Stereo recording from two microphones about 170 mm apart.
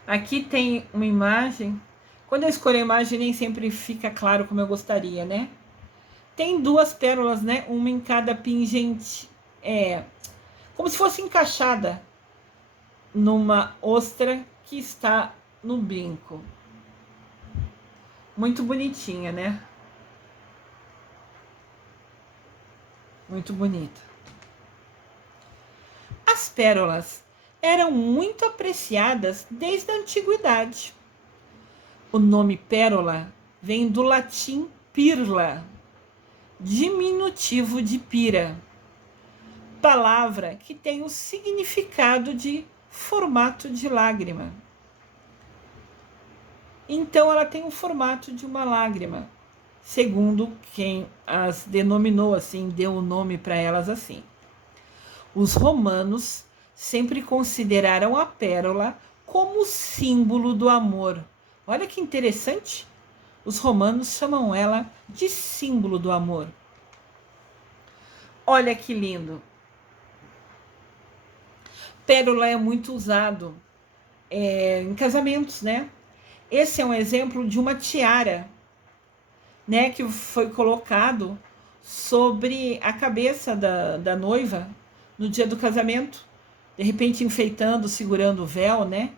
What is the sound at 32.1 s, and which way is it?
Speech, 45° right (ahead or behind).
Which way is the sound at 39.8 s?
45° right (ahead or behind).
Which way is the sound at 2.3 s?
15° right (ahead or behind).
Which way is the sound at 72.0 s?
45° right (ahead or behind).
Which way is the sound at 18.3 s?
20° right (ahead or behind).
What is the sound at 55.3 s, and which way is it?
Speech, 50° right (ahead or behind).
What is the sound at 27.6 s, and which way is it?
Speech, 50° right (ahead or behind).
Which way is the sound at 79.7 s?
50° right (ahead or behind).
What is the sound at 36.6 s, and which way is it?
Speech, 45° right (ahead or behind).